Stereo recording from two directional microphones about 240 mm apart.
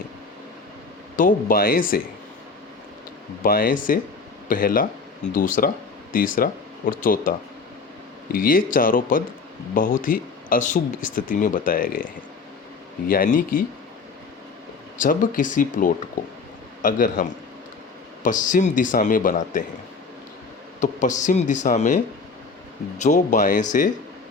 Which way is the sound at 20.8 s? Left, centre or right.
Left.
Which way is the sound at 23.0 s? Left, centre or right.
Left.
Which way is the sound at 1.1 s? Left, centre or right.
Left.